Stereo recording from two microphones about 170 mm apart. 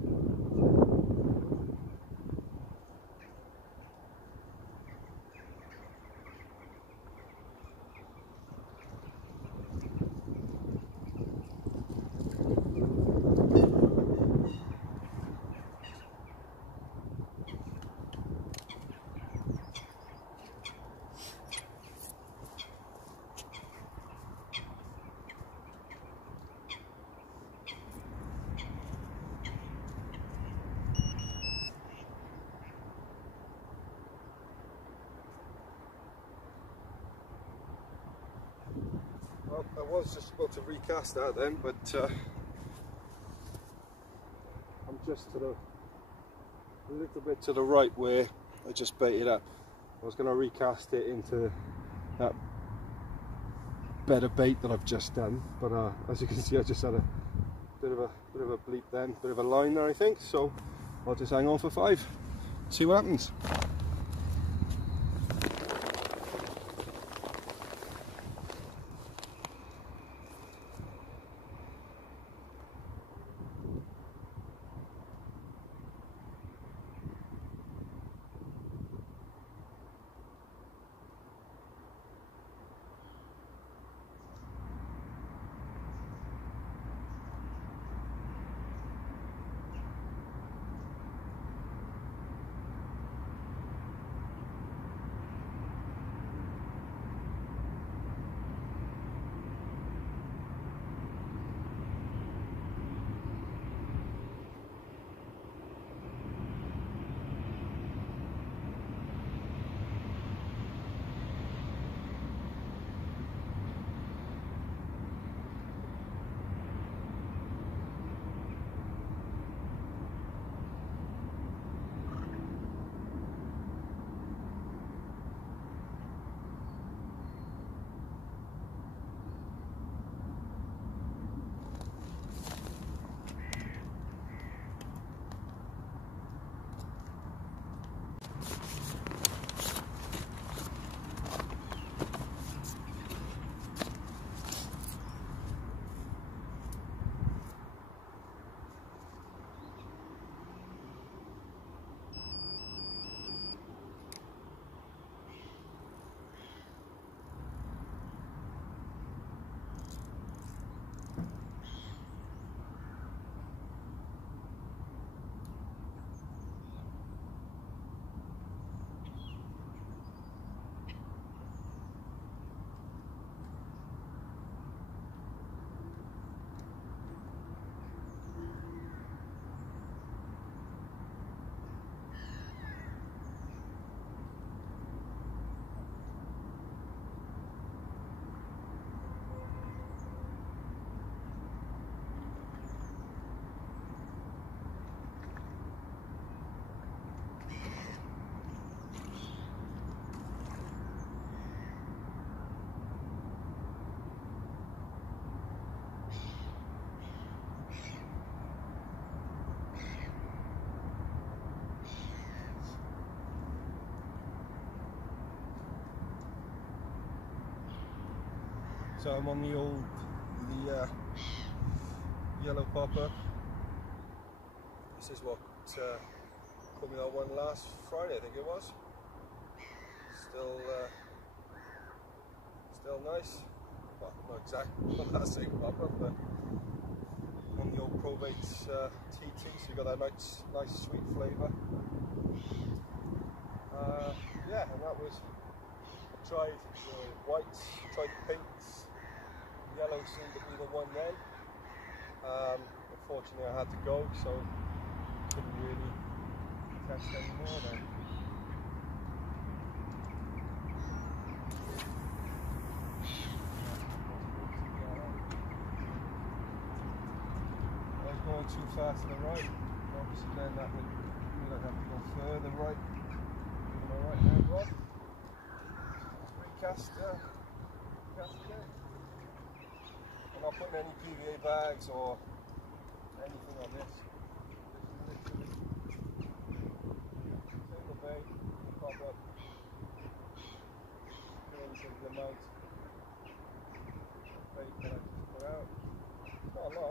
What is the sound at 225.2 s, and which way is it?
Speech, 20° left (ahead or behind).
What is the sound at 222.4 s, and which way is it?
Vehicle, 20° left (ahead or behind).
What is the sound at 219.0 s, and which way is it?
Speech, 25° left (ahead or behind).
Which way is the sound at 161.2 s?
40° left (ahead or behind).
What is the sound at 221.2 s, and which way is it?
Owl, 5° right (ahead or behind).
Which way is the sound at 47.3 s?
30° right (ahead or behind).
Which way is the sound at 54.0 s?
25° right (ahead or behind).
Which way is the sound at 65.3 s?
20° left (ahead or behind).